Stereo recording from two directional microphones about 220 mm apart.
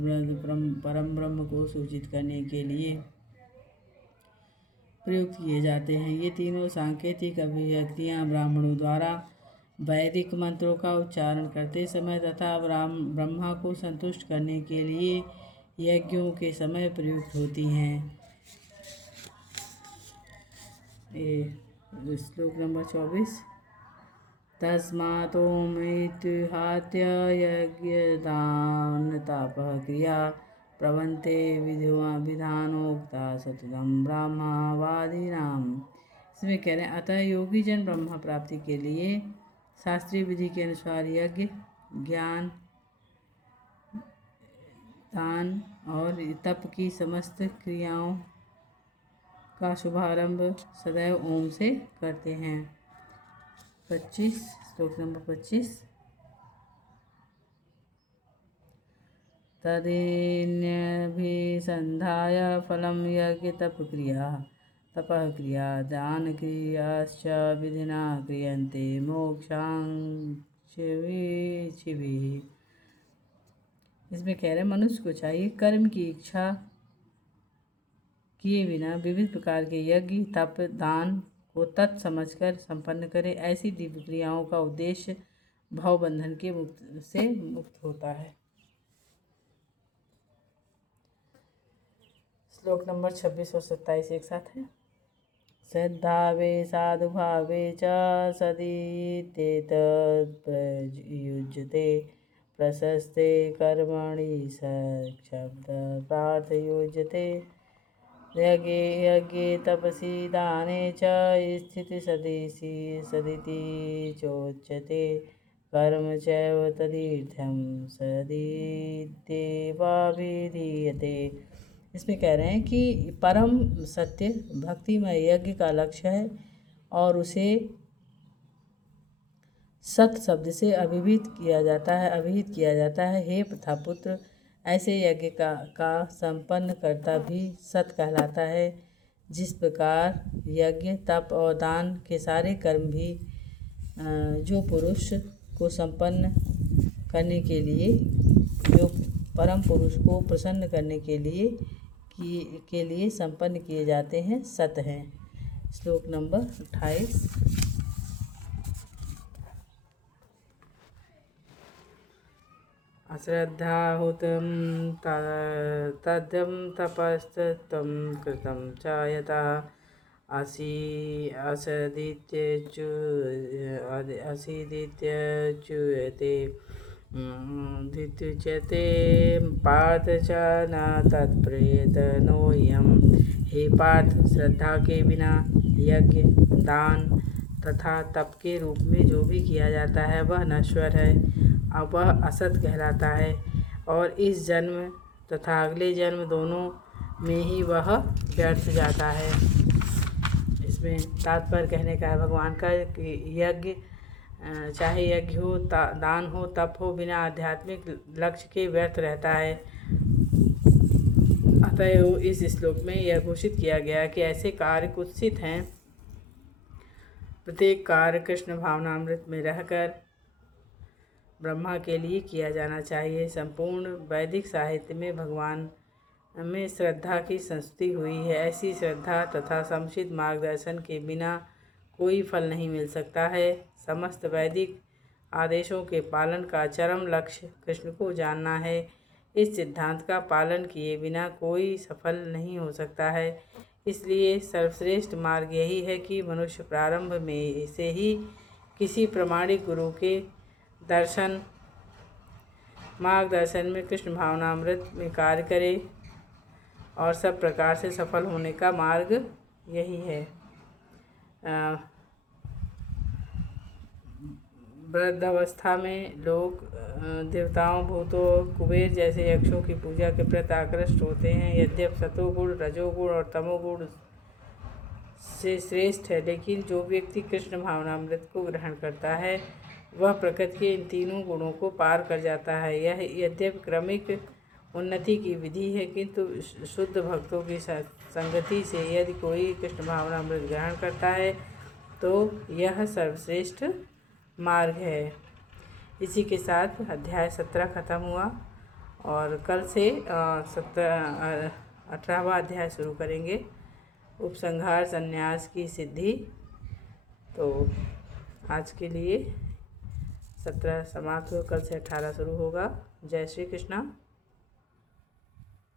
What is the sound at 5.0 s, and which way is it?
Speech, 70° left (ahead or behind).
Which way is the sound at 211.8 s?
Centre (ahead or behind).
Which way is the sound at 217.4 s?
Centre (ahead or behind).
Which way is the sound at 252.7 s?
5° left (ahead or behind).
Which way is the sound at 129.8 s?
Centre (ahead or behind).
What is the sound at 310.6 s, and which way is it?
A woman's voice, 5° left (ahead or behind).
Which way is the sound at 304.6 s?
5° left (ahead or behind).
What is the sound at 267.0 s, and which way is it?
Speech, centre (ahead or behind).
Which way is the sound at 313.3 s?
5° left (ahead or behind).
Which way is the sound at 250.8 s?
5° left (ahead or behind).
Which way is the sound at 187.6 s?
Centre (ahead or behind).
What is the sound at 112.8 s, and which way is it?
Music, 5° left (ahead or behind).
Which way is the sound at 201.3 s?
Centre (ahead or behind).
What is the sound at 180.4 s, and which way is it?
Speech, centre (ahead or behind).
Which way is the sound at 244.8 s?
5° left (ahead or behind).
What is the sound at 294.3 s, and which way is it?
A woman's voice, 5° left (ahead or behind).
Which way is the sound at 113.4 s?
5° left (ahead or behind).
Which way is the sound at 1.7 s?
75° left (ahead or behind).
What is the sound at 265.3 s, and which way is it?
Speech, 5° left (ahead or behind).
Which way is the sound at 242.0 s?
Centre (ahead or behind).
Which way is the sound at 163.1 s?
Centre (ahead or behind).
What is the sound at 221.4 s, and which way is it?
Speech, centre (ahead or behind).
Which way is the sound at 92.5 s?
15° left (ahead or behind).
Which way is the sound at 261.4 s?
5° left (ahead or behind).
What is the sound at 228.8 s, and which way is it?
Speech, centre (ahead or behind).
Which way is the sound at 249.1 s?
5° left (ahead or behind).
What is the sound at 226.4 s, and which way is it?
Speech, centre (ahead or behind).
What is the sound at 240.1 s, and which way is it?
Speech, 5° left (ahead or behind).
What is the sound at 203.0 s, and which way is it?
Speech, centre (ahead or behind).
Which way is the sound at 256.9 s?
5° left (ahead or behind).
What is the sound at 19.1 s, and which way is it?
Shuffle, 20° left (ahead or behind).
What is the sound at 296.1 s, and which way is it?
A woman's voice, 5° left (ahead or behind).